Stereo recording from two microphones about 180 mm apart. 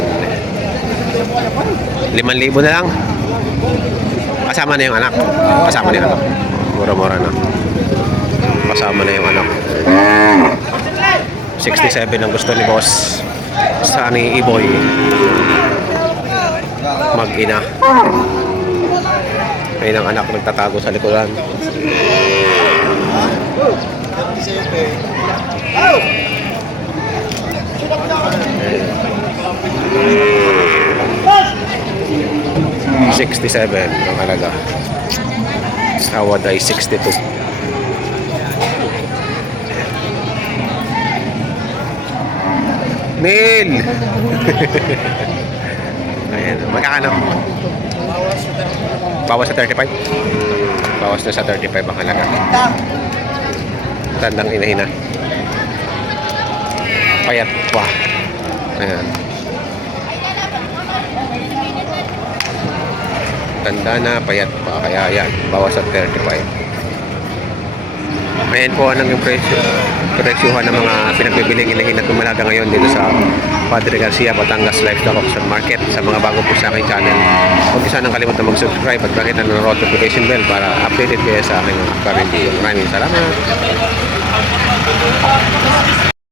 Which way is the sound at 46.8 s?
Centre (ahead or behind).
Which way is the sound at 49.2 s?
10° right (ahead or behind).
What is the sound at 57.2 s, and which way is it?
Speech, centre (ahead or behind).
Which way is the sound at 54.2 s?
10° right (ahead or behind).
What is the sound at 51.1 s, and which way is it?
Speech, 5° right (ahead or behind).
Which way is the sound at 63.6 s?
5° left (ahead or behind).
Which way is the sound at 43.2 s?
20° right (ahead or behind).